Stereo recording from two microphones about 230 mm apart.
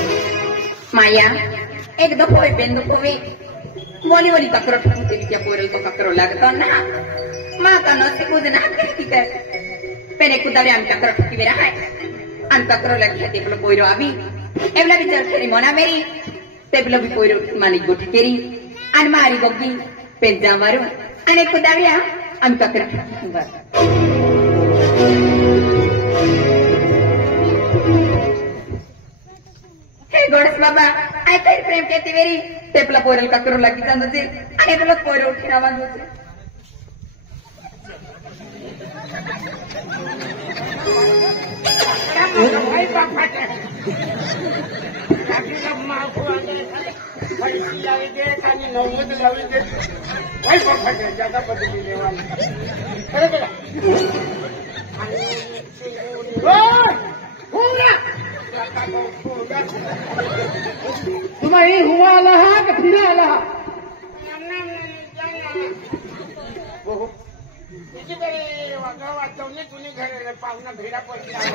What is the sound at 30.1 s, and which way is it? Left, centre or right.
A man's voice, left.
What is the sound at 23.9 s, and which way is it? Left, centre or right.
Music, left.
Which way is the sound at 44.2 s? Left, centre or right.
Left.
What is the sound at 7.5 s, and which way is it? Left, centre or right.
Wind chime, left.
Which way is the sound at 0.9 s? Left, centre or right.
Left.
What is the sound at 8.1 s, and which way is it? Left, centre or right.
A man's voice, left.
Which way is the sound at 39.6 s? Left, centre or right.
Left.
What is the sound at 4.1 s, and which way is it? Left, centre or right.
A man's voice, left.